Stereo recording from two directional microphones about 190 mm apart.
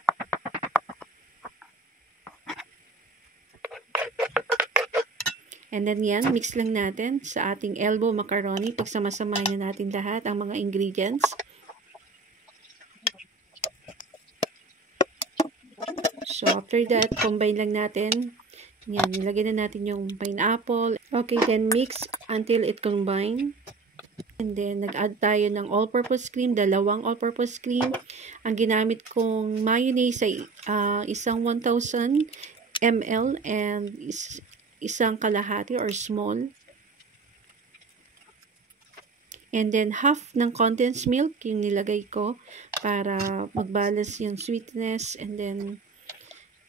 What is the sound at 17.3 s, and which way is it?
Speech, 35° right (ahead or behind).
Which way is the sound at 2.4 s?
Centre (ahead or behind).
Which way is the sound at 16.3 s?
35° right (ahead or behind).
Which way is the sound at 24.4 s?
40° right (ahead or behind).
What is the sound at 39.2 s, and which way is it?
Speech, 40° right (ahead or behind).